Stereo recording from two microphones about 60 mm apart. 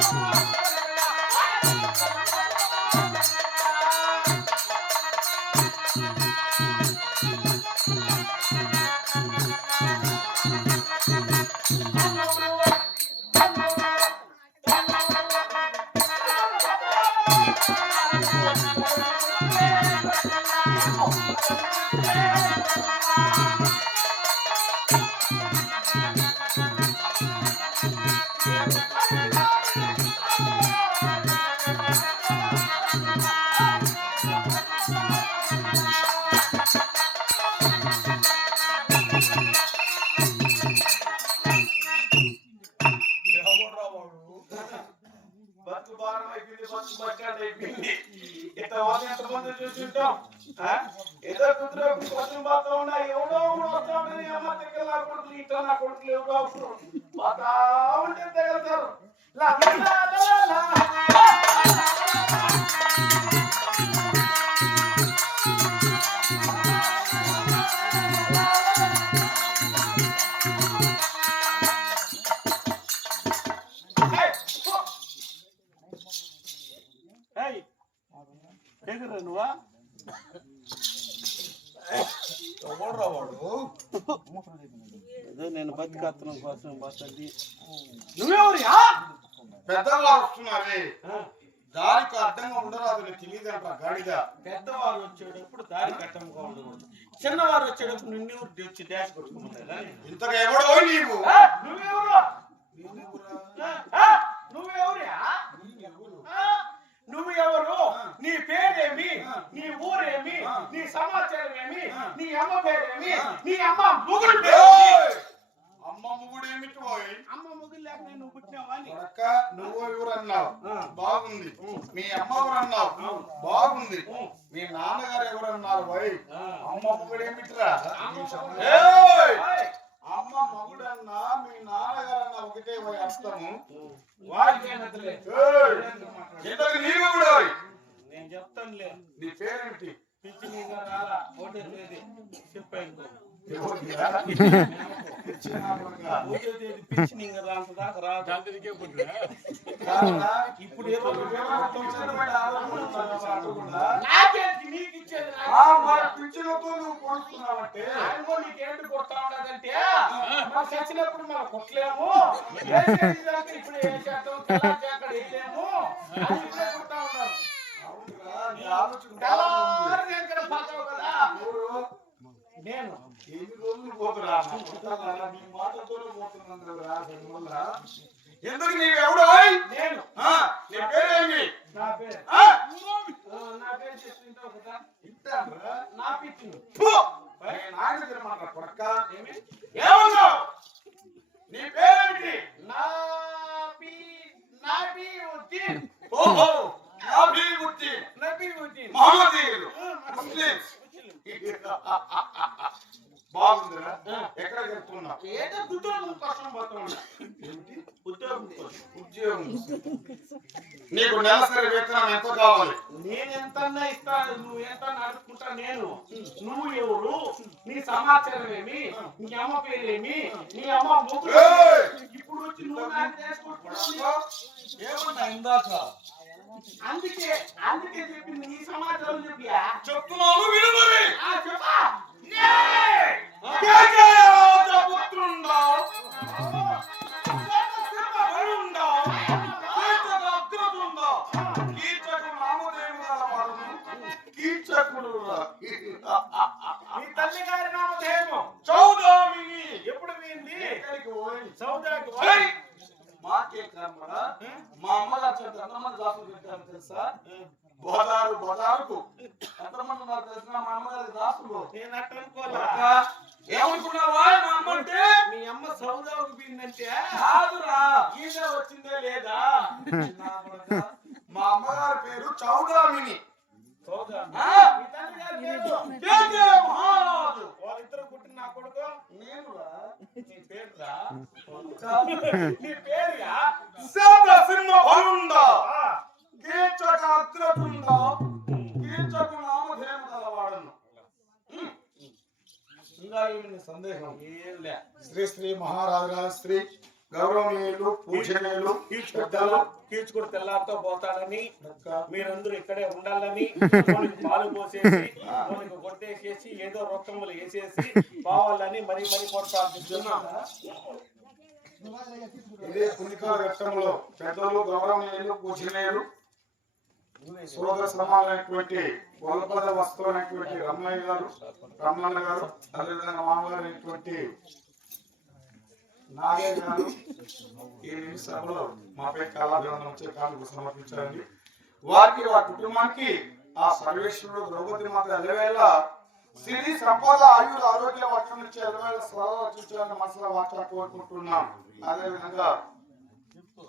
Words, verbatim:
నేను బతికత్తనం కోసం బతది నువ్వెవరియా పెద్దవారు వస్తున్నారే దారికి అడ్డంగా ఉండరాదు తెలియదంట గాడిగా పెద్దవారు వచ్చేటప్పుడు దారికి అడ్డంగా ఉండకూడదు చిన్నవారు వచ్చేటప్పుడు నిన్ను వచ్చి డాష్ కొట్టుకుంటారా ఇంతగా ఎవడో నీవు నువ్వెవరు నువ్వెవరియా నువ్వు ఎవరు నీ పేరేమి నీ ఊరేమి నీ సమాచారం ఏమి నీ అమ్మ పేరేమి నీ అమ్మ ముగుడు పేరేమి అమ్మ ముగుడు ఏమిటి పోయి అమ్మ ముగుడు లేక నేను పుట్టినావా అక్క నువ్వు ఎవరు అన్నావు బాగుంది మీ అమ్మ ఎవరు అన్నావు బాగుంది మీ నాన్నగారు ఎవరు అన్నారు పోయి అమ్మ ముగుడు ఏమిటిరా అమ్మ మగుడన్నా మీ నాన్నగారు అన్న ఒకటే పోయి అర్థము నేను చెప్తానులే నీ పేరేమిటి పిచ్చిగా రాలా ఓటేది చెప్పాను పిచ్చిగా రాంతదాకా రాదు ఇప్పుడు నీకు ఇచ్చేది పిచ్చినతో నువ్వు కొడుతున్నావంటే నీకేంటి కొడతా ఉండదంటే మాకు చచ్చినప్పుడు మనం కొట్టలేము ఇప్పుడు ఏం చేస్తాం అక్కడ వేయలేము కొడతా ఉన్నారు నేను ఎన్ని రోజులు పోతున్నా నీ మాటతోనే పోతున్నా ఎందుకు నీవెవడో నేను నీ పేరేమి నా పేరు నా పేరు చెప్తుంటావు కదా ఇంటారా నా పిచ్చి నాయన తిరమాట కొడక ఏమన్నావు నీ పేరేంటి? నాబీ నబీయుద్దీన్. ఓహో, నబీయుద్దీన్. నబీయుద్దీన్ మహమ్మదీయులు ముస్లిమ్స్. బాగుందిరా. ఎక్కడ చెప్తున్నా? ఏదో ఉద్యోగం కోసం పోతున్నా. ఉద్యోగం కోసం. ఉద్యోగం. నీకు నెలసరి వేతనం ఎంత కావాలి? నేను ఎంత ఇస్తాను, నువ్వు ఎంత అడుగుకుంటా. నేను నువ్వు ఎవరు, నీ సమాచారం ఏమి, నీ అమ్మ పేరేమి, నీ అమ్మ ముగ్గురు. ఇప్పుడు వచ్చి నువ్వు ఏమన్నా ఇందాక అందుకే అందుకే చెప్పింది. నీ సమాచారం చెప్పియా? చెప్తున్నాను విను మరి. చెప్పా. మీ తల్లి గారి నామధేయము సౌదామిని. ఎప్పుడు పోయింది? సౌదాకి. మాకే కర్మరా. మా అమ్మగారు ఎంతమంది దాసులు పెట్టారు తెలుసా? బోదారు బోదారుకు ఎంతమంది నాకు తెలిసిన మా అమ్మగారి దాసులు. నేను అట్లా అనుకోలే. ఏమనుకున్నావా? మా అమ్మ అంటే మీ అమ్మ సౌదాకు పోయిందంటే కాదురా, ఈజ వచ్చిందే లేదా? మా అమ్మగారి పేరు చౌదామిని. వాళ్ళిద్దరు పుట్టిన నా కొడుకు నేను. నీ పేరురా? నీ పేరుగా సినిమా బలుండా కీచక అగ్రతుండా కీచకు నామధేయం గలవాడను. ఇంకా ఏమి సందేహం ఏం లే. శ్రీ శ్రీ మహారాజుల శ్రీ గౌరవనీయులు పూజనీయులు పెద్దలు కీచుకుడు తెల్లారితో పోతాడని, మీరందరూ ఇక్కడే ఉండాలని, పాలు పోసేసి మనకు కొట్టేసేసి ఏదో రొక్కములు వేసేసి పోవాలని మరీ మరీ కొట్టాడుతున్నా. ఇదే పుణ్యకాల ఘట్టంలో పెద్దలు గౌరవనీయులు పూజనీయులు సోదర సమానమైనటువంటి గొల్లపద వస్తువునటువంటి రమణయ్య గారు, రమణన్న గారు, అదేవిధంగా మామగారు అయినటువంటి నాగే గారు ఈ సభలో మాపై కళాభివందనం వచ్చే కాలకు సమర్పించారండి. వారికి వారి కుటుంబానికి ఆ సర్వేశ్వరుడు ద్రౌపది మాత ఎల్లవేళ సిరి సంపద ఆయుర ఆరోగ్య వర్షం నుంచి ఎల్లవేళ సలహా రచించాలని మనసులో వార్త కోరుకుంటున్నాం. అదేవిధంగా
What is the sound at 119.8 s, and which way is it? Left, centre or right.
A man's voice, centre.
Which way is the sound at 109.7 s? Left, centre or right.
Centre.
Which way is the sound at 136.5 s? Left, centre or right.
Centre.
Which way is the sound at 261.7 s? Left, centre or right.
Centre.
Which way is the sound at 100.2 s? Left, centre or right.
Centre.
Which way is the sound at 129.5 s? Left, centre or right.
Centre.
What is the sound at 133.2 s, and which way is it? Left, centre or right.
Speech, centre.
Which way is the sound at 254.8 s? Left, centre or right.
Centre.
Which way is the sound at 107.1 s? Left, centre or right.
Right.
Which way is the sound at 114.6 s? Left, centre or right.
Centre.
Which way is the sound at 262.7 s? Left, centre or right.
Centre.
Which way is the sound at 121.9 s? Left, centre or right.
Centre.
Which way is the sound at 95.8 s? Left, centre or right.
Centre.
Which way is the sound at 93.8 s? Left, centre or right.
Centre.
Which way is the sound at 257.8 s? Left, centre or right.
Centre.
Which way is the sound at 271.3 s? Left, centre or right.
Centre.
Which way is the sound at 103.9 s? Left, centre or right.
Centre.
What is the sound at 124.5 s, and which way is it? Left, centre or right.
Speech, centre.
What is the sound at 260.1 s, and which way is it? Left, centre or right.
Speech, centre.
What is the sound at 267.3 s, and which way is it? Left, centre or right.
Speech, right.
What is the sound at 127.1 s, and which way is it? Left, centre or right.
A man's voice, centre.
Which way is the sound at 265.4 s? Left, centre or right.
Left.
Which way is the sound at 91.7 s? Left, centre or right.
Centre.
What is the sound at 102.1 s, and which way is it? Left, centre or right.
Speech, centre.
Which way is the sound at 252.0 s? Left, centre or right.
Centre.